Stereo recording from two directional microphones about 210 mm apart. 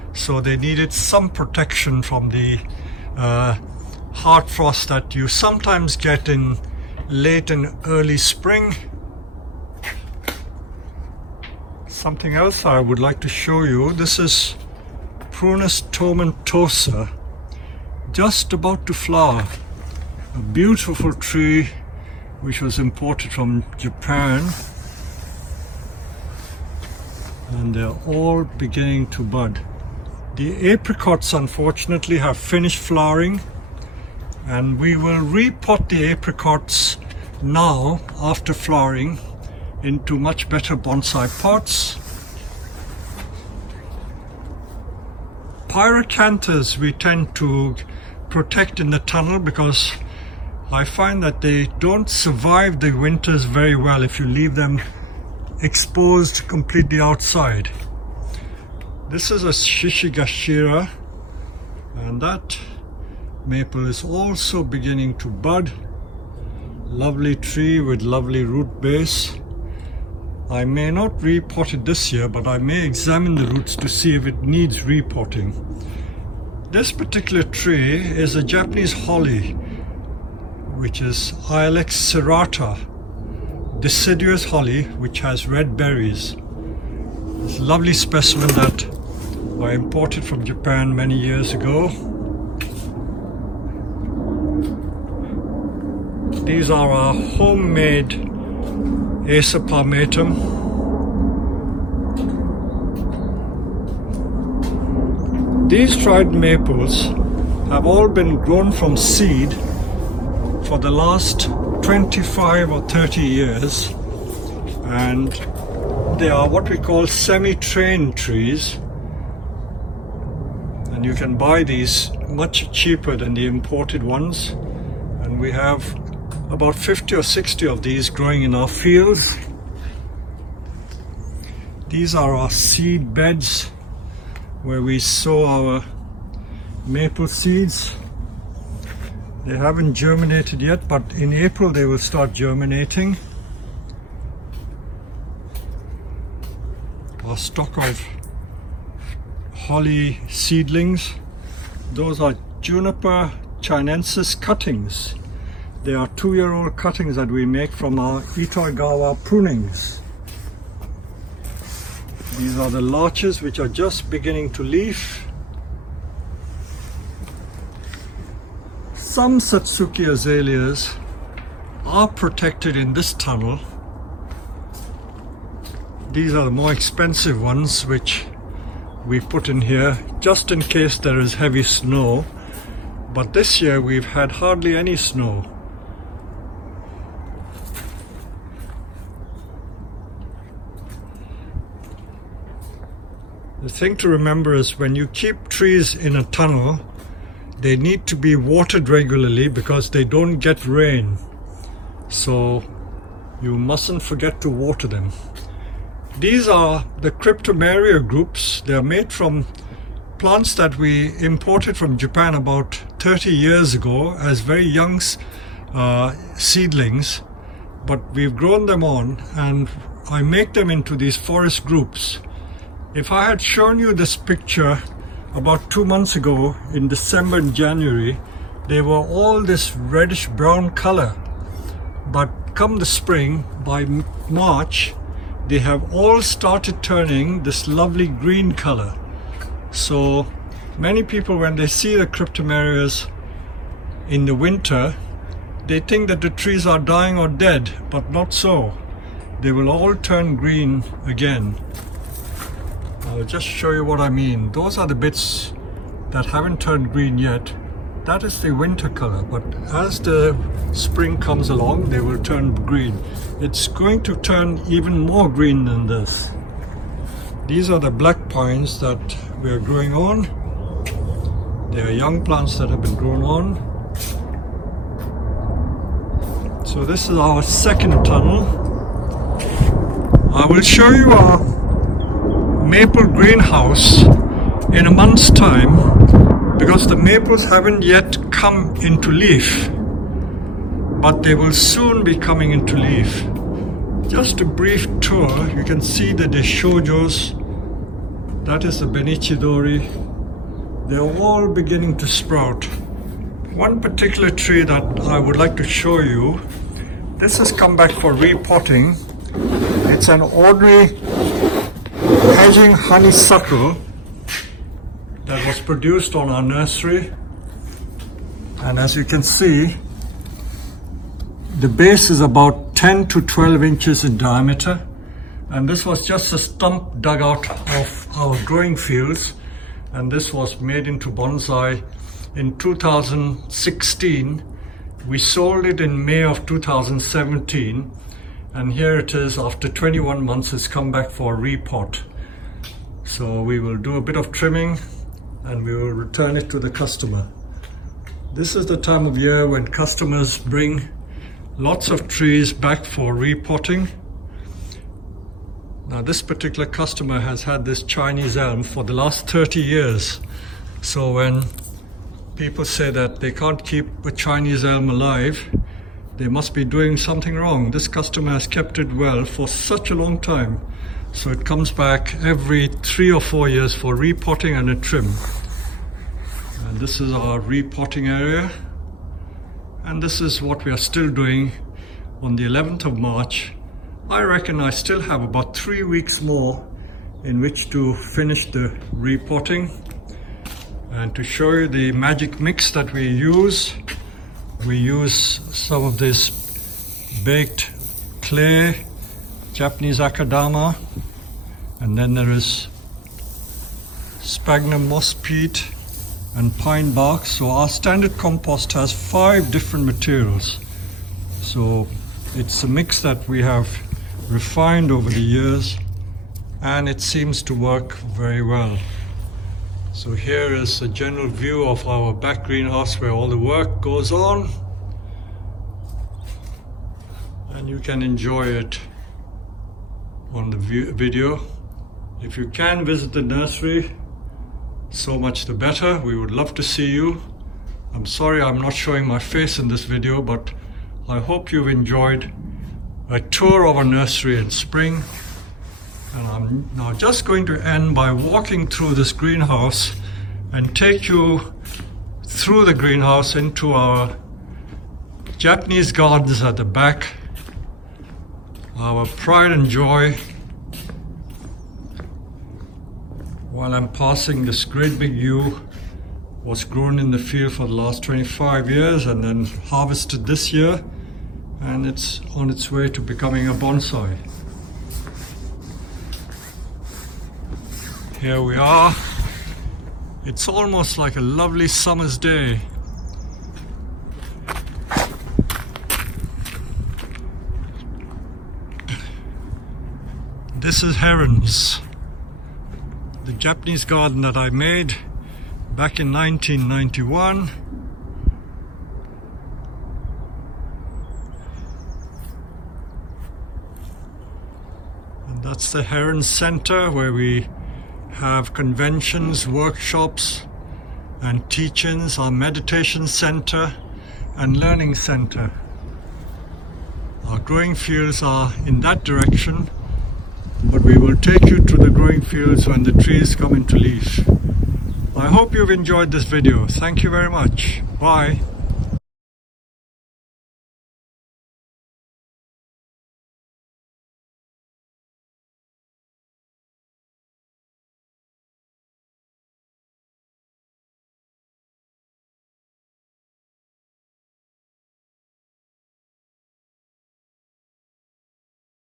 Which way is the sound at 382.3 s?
5° left (ahead or behind).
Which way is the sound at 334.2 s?
Centre (ahead or behind).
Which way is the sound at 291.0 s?
5° left (ahead or behind).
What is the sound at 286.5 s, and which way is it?
Speech, centre (ahead or behind).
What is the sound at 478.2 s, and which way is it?
Speech, centre (ahead or behind).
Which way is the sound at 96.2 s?
5° left (ahead or behind).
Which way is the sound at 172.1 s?
5° left (ahead or behind).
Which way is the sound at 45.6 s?
10° left (ahead or behind).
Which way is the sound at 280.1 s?
Centre (ahead or behind).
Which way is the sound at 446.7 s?
Centre (ahead or behind).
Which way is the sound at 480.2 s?
Centre (ahead or behind).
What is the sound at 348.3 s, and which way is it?
Speech, 20° left (ahead or behind).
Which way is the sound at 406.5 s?
Centre (ahead or behind).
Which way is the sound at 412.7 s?
10° left (ahead or behind).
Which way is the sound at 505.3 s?
5° left (ahead or behind).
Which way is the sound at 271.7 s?
Centre (ahead or behind).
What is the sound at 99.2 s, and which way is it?
A man's voice, 5° left (ahead or behind).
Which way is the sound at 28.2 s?
5° right (ahead or behind).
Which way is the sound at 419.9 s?
Centre (ahead or behind).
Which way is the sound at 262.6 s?
Centre (ahead or behind).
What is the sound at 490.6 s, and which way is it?
Speech, centre (ahead or behind).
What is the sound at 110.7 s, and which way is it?
Speech, 5° right (ahead or behind).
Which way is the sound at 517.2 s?
Centre (ahead or behind).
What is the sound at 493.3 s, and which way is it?
Speech, 5° left (ahead or behind).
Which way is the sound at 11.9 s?
10° right (ahead or behind).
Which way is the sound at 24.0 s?
5° left (ahead or behind).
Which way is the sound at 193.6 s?
5° left (ahead or behind).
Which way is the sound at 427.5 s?
5° left (ahead or behind).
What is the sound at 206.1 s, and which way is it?
Speech, 5° left (ahead or behind).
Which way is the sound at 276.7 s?
5° left (ahead or behind).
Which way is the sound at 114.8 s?
Centre (ahead or behind).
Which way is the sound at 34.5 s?
5° right (ahead or behind).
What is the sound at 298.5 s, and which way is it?
Speech, centre (ahead or behind).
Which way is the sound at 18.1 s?
Centre (ahead or behind).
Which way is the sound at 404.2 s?
Centre (ahead or behind).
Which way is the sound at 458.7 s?
Centre (ahead or behind).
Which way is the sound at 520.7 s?
5° left (ahead or behind).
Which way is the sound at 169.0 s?
10° left (ahead or behind).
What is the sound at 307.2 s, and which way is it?
Speech, 15° right (ahead or behind).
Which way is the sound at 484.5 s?
Centre (ahead or behind).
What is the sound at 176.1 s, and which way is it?
Speech, 5° left (ahead or behind).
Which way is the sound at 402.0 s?
5° left (ahead or behind).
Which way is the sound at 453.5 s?
5° left (ahead or behind).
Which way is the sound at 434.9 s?
Centre (ahead or behind).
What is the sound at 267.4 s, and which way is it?
Speech, centre (ahead or behind).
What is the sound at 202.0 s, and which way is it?
Speech, 5° left (ahead or behind).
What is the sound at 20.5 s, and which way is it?
Speech, centre (ahead or behind).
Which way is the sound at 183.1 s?
5° left (ahead or behind).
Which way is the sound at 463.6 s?
10° left (ahead or behind).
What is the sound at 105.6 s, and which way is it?
Speech, 5° left (ahead or behind).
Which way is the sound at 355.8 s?
Centre (ahead or behind).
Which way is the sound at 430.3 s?
Centre (ahead or behind).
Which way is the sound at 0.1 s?
Centre (ahead or behind).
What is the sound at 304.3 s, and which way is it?
Speech, centre (ahead or behind).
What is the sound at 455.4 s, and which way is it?
Speech, centre (ahead or behind).